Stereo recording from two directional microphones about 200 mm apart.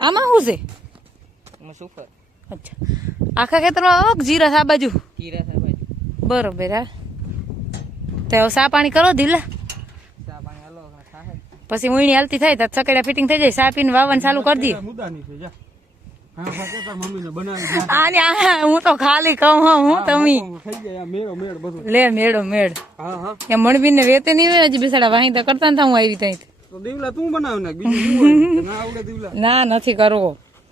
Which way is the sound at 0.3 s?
5° right (ahead or behind).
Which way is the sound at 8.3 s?
10° right (ahead or behind).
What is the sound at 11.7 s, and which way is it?
Speech, 10° right (ahead or behind).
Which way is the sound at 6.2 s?
5° right (ahead or behind).